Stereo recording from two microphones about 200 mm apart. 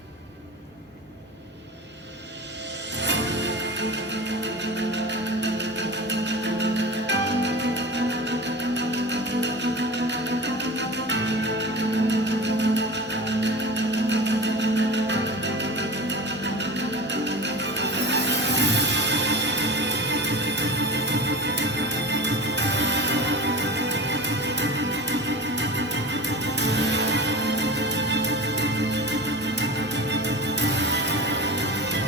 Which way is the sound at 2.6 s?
60° right (ahead or behind).